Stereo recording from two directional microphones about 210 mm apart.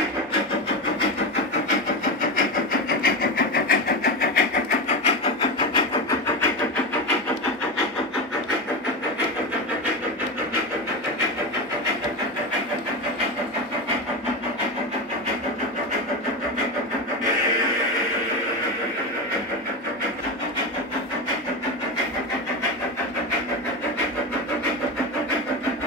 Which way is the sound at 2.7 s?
45° left (ahead or behind).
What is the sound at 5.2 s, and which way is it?
Wood, 25° left (ahead or behind).